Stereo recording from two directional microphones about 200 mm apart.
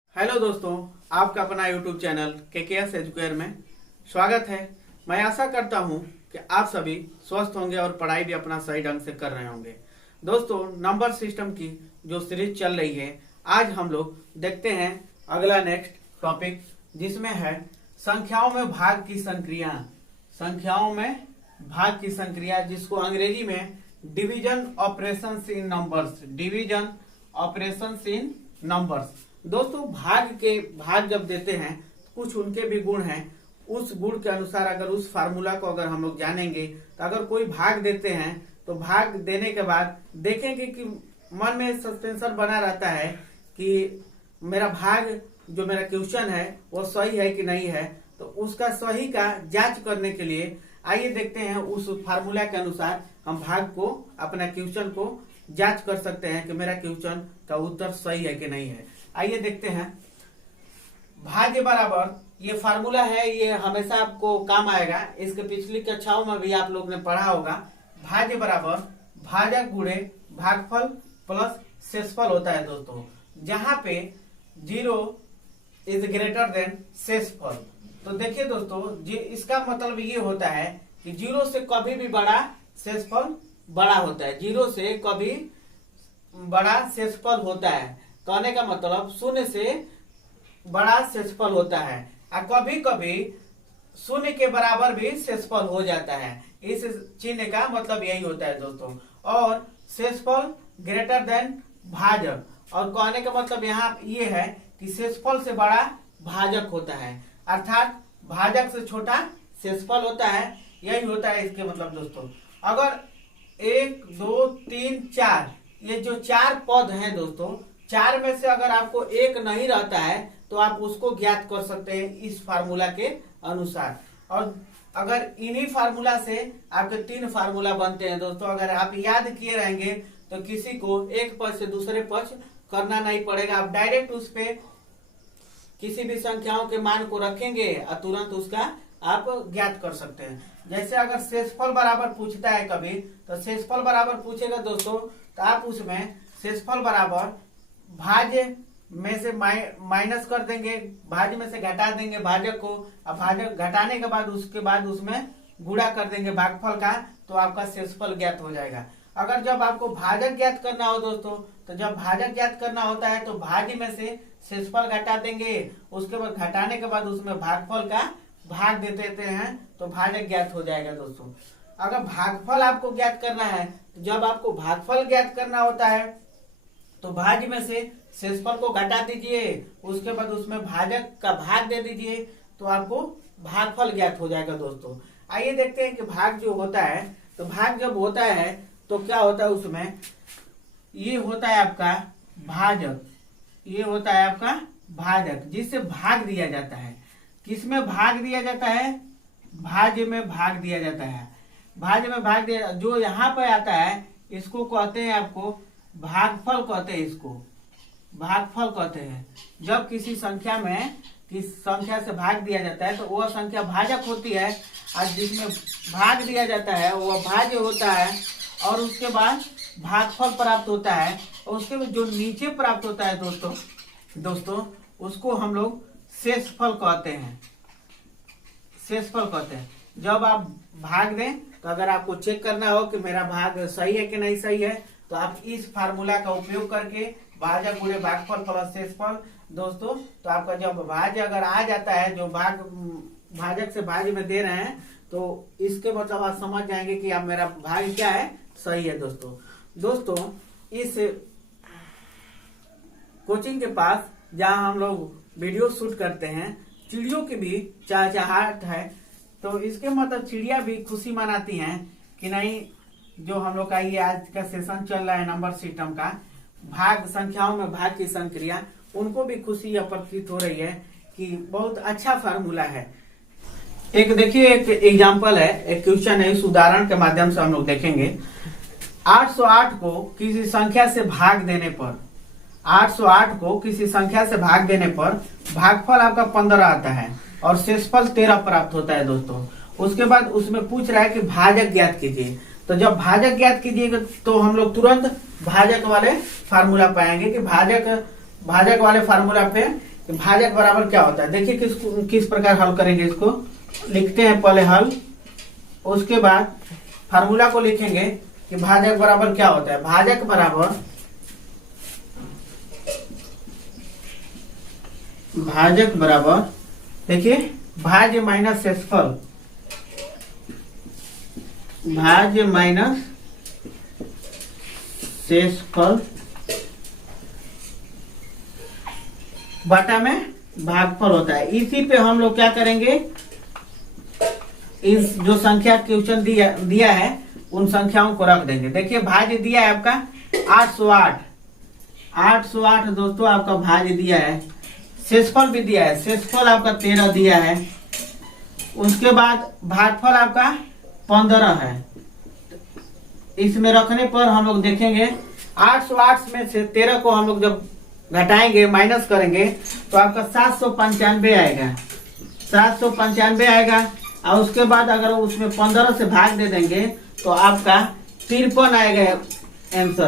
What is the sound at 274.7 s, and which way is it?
Speech, 10° right (ahead or behind).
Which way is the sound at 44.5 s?
10° right (ahead or behind).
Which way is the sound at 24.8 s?
5° right (ahead or behind).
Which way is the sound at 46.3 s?
10° right (ahead or behind).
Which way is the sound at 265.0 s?
5° right (ahead or behind).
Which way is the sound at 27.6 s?
Centre (ahead or behind).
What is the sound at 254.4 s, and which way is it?
Speech, 10° right (ahead or behind).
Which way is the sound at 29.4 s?
20° right (ahead or behind).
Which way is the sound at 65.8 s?
25° right (ahead or behind).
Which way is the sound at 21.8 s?
10° right (ahead or behind).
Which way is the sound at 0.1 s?
5° right (ahead or behind).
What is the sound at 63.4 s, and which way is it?
A man's voice, 20° right (ahead or behind).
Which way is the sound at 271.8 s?
15° right (ahead or behind).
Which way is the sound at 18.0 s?
15° right (ahead or behind).